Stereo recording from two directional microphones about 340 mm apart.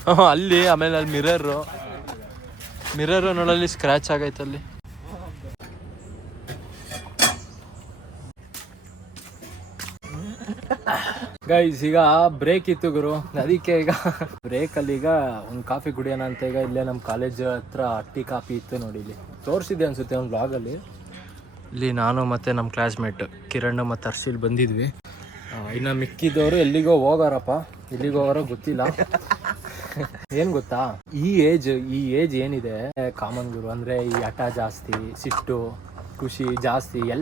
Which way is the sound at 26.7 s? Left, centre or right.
Centre.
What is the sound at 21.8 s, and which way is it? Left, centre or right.
Speech, centre.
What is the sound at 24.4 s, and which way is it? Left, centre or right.
Speech, left.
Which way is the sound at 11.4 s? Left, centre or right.
Centre.